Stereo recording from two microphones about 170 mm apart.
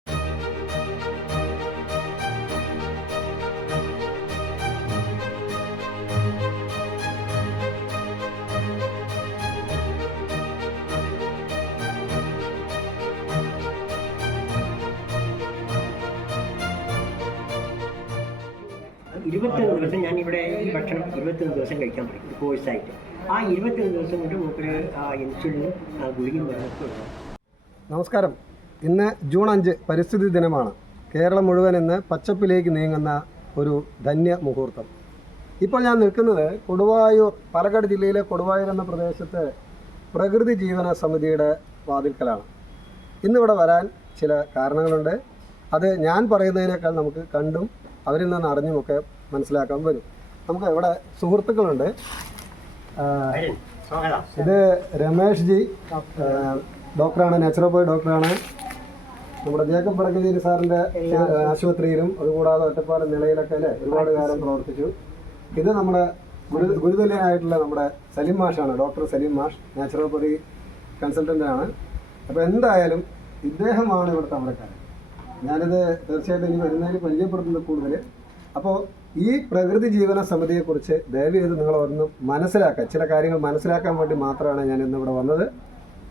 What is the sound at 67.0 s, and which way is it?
A man's voice, 10° right (ahead or behind).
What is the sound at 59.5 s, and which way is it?
Speech, 10° right (ahead or behind).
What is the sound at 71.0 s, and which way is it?
A man's voice, 15° right (ahead or behind).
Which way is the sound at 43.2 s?
Centre (ahead or behind).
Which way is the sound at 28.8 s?
5° right (ahead or behind).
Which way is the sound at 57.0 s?
10° right (ahead or behind).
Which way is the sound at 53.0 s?
5° right (ahead or behind).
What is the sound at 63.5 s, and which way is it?
Speech, 10° right (ahead or behind).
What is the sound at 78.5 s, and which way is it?
A man's voice, 20° right (ahead or behind).